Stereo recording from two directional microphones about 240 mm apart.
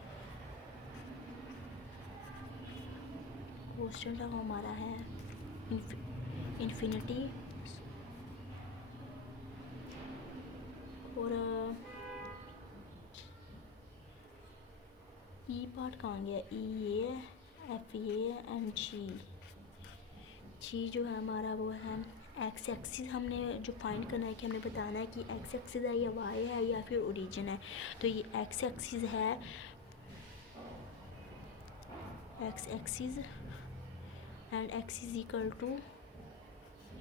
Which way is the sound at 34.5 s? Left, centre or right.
Left.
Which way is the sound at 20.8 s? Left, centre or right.
Left.